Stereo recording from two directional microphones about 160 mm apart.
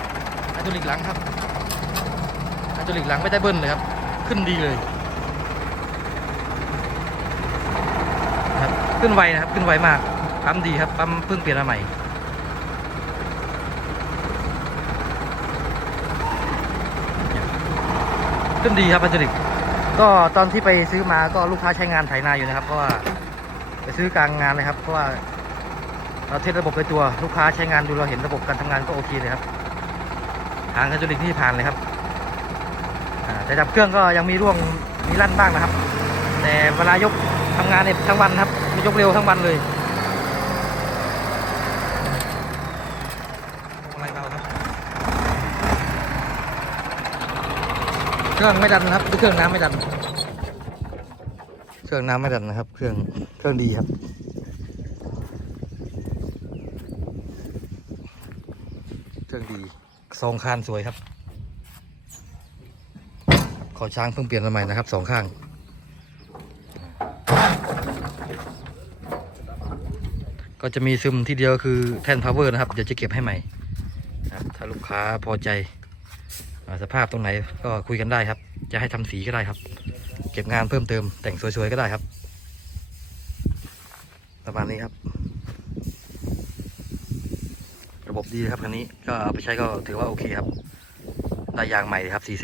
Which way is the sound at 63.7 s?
15° right (ahead or behind).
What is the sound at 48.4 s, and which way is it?
Speech, 20° right (ahead or behind).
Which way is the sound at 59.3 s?
15° right (ahead or behind).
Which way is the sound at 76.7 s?
10° right (ahead or behind).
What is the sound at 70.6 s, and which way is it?
A man's voice, centre (ahead or behind).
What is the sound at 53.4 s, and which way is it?
Speech, 15° right (ahead or behind).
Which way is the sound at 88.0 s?
5° right (ahead or behind).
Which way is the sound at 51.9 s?
20° right (ahead or behind).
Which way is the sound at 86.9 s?
75° right (ahead or behind).